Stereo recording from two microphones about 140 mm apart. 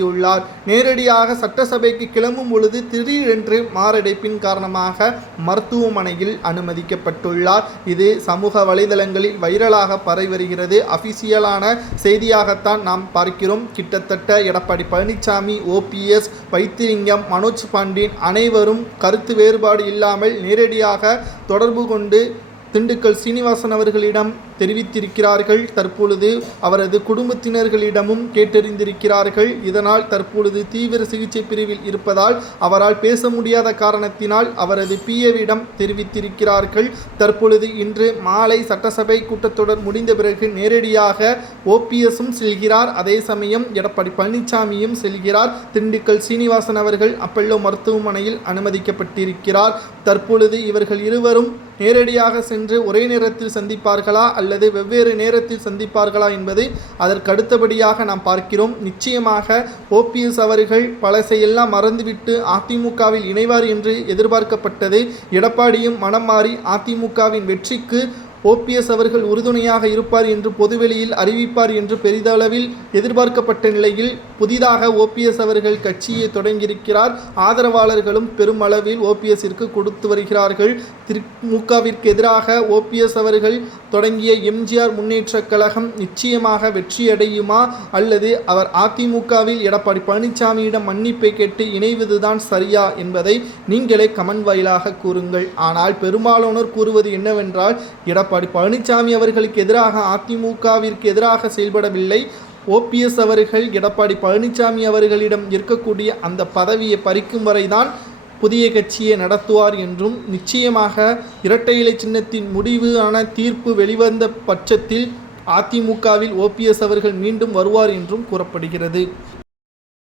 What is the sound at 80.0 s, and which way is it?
A man's voice, 35° right (ahead or behind).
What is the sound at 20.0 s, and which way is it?
Speech, 30° right (ahead or behind).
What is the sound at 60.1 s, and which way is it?
Speech, 30° right (ahead or behind).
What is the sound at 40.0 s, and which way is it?
Speech, 35° right (ahead or behind).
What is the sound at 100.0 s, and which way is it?
Speech, 35° right (ahead or behind).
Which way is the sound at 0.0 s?
30° right (ahead or behind).